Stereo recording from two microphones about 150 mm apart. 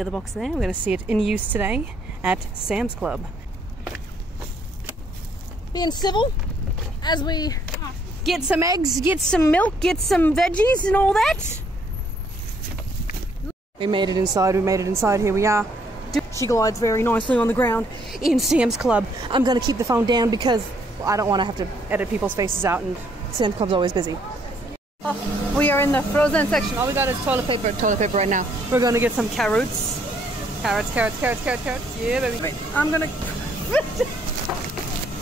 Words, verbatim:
The box there. We're going to see it in use today at Sam's Club. Being civil as we get some eggs, get some milk, get some veggies and all that. We made it inside, we made it inside, here we are. She glides very nicely on the ground in Sam's Club. I'm going to keep the phone down because I don't want to have to edit people's faces out and Sam's Club's always busy. Oh, we are in the frozen section. All we got is toilet paper, toilet paper right now. We're going to get some carrots. Carrots, carrots, carrots, carrots, carrots. Yeah, baby. Wait, I'm going to...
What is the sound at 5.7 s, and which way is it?
Speech, 30° left (ahead or behind).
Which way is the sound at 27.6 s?
55° right (ahead or behind).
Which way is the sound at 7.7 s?
5° right (ahead or behind).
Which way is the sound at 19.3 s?
25° right (ahead or behind).